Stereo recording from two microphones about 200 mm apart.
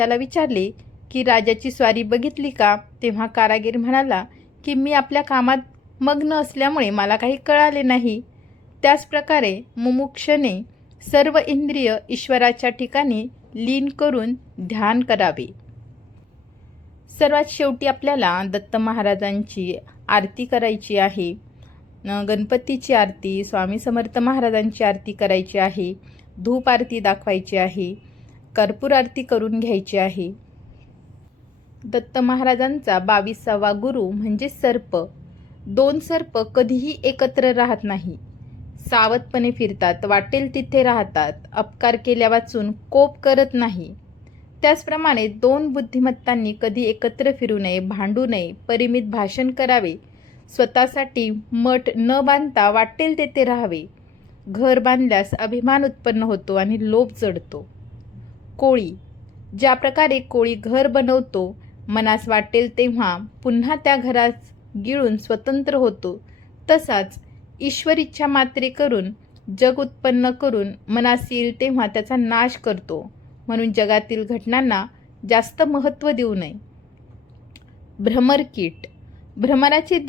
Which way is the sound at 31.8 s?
20° left (ahead or behind).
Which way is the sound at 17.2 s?
10° left (ahead or behind).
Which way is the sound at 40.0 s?
20° left (ahead or behind).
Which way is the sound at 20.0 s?
10° left (ahead or behind).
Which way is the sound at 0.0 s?
5° left (ahead or behind).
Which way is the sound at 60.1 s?
15° left (ahead or behind).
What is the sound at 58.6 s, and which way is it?
A woman's voice, 15° left (ahead or behind).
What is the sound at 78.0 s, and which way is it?
A woman's voice, 15° left (ahead or behind).